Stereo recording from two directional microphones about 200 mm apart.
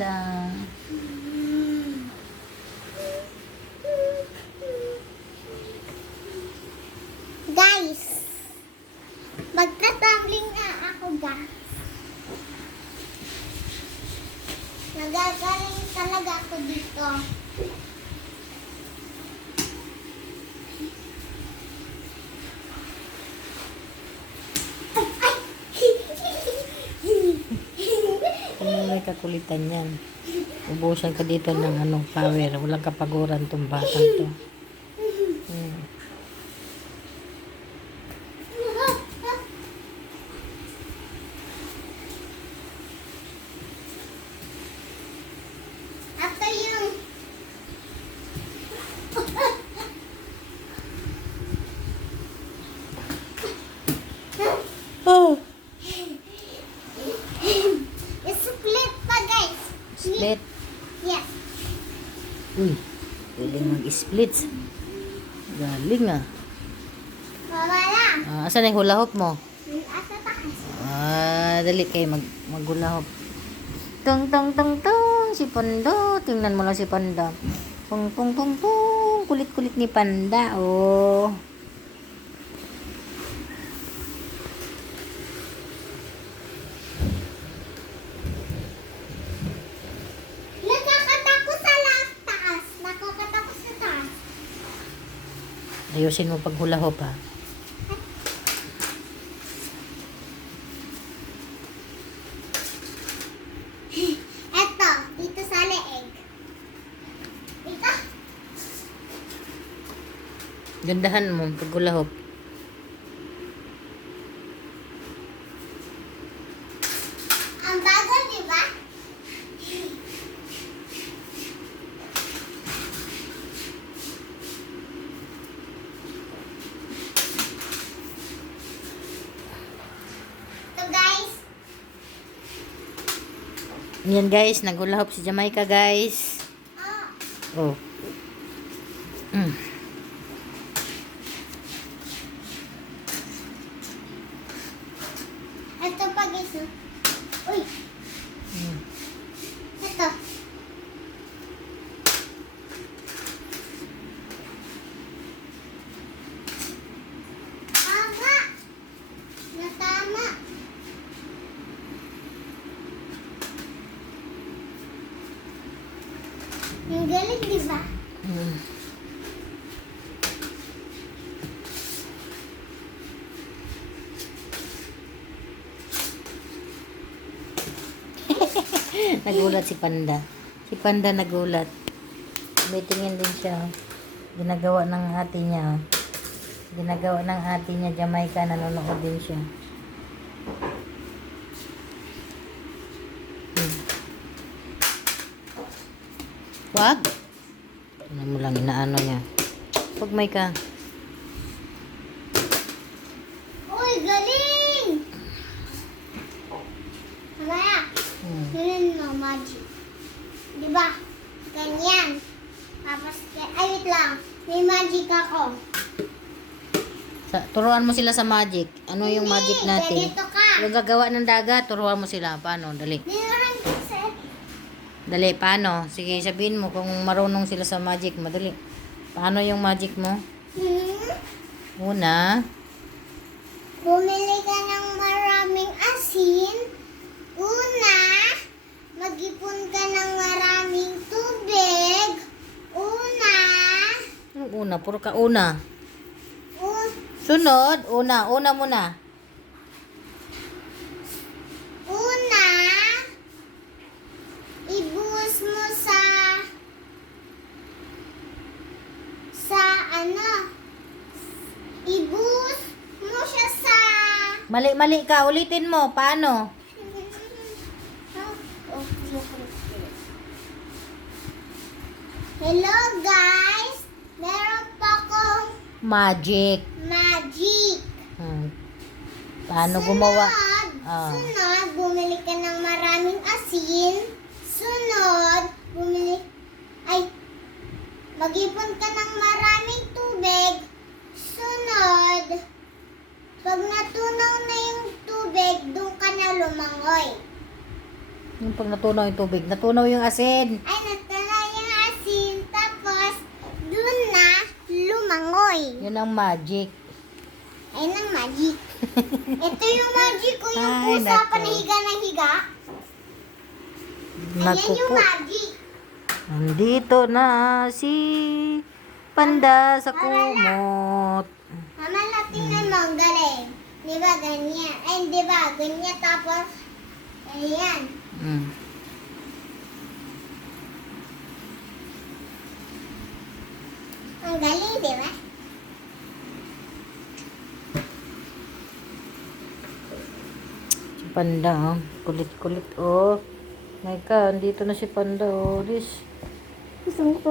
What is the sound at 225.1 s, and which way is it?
A woman's voice, 10° left (ahead or behind).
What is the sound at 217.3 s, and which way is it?
A woman's voice, 15° left (ahead or behind).